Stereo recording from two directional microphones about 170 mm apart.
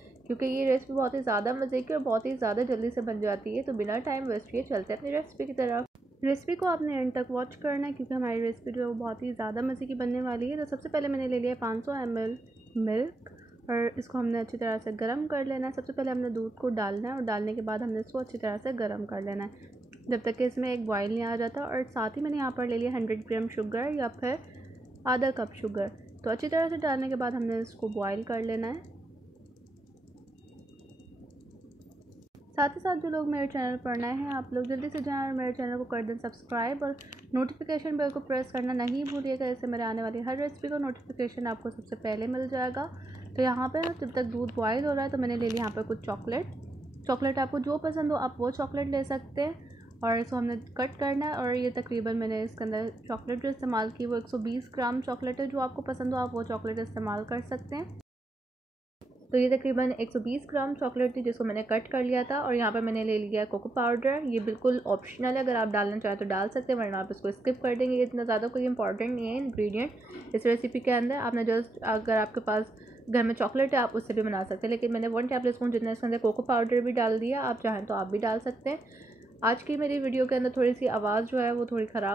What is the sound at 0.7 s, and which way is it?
Speech, 15° right (ahead or behind).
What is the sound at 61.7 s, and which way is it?
Speech, 10° right (ahead or behind).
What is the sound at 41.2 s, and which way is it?
A woman's voice, 20° right (ahead or behind).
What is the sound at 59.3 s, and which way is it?
A woman's voice, 10° right (ahead or behind).